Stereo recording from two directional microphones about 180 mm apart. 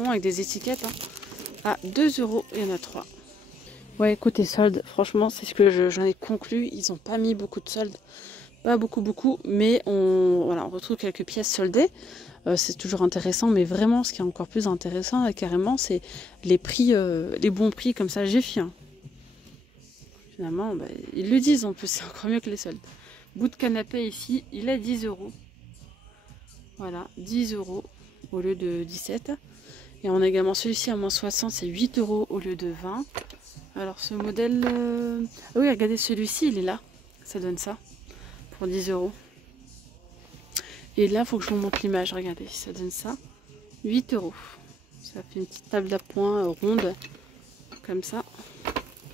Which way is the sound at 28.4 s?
5° right (ahead or behind).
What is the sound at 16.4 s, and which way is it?
Speech, 5° left (ahead or behind).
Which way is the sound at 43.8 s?
5° left (ahead or behind).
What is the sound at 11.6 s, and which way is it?
Speech, 10° left (ahead or behind).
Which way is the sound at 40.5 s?
Centre (ahead or behind).